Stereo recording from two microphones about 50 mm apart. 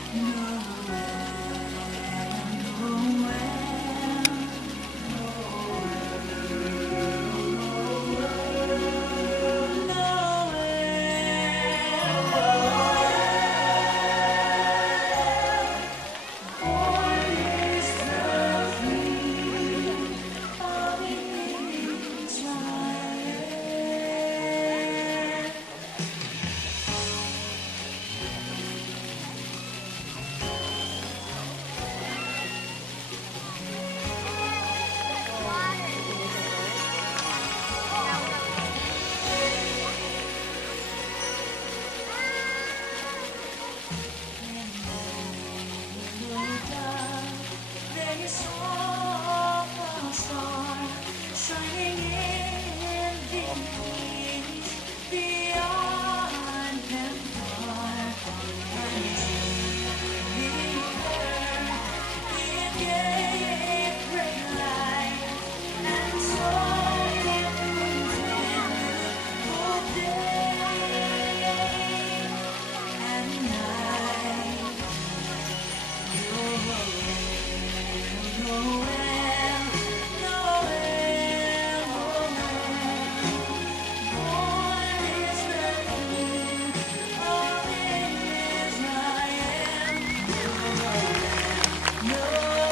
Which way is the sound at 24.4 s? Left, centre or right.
Left.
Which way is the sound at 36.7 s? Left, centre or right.
Left.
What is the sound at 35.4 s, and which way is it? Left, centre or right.
Music, centre.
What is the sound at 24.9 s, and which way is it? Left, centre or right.
Music, left.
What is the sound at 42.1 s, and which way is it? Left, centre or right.
Music, left.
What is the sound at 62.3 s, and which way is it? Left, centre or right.
Music, left.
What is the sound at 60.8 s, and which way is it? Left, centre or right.
Music, left.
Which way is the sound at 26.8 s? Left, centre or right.
Left.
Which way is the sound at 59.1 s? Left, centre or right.
Left.